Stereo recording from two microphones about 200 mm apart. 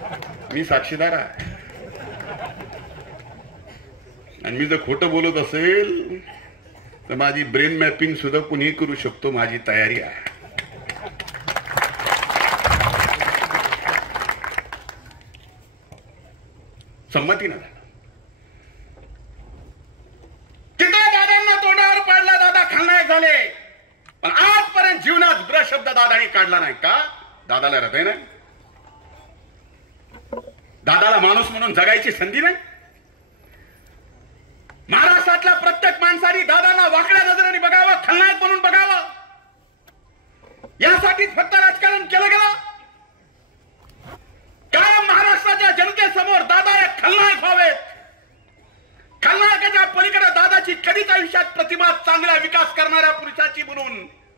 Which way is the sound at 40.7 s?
50° right (ahead or behind).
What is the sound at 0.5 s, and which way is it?
A man's voice, 50° right (ahead or behind).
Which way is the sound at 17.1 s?
50° right (ahead or behind).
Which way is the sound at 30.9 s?
50° right (ahead or behind).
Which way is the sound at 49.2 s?
50° right (ahead or behind).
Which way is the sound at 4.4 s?
50° right (ahead or behind).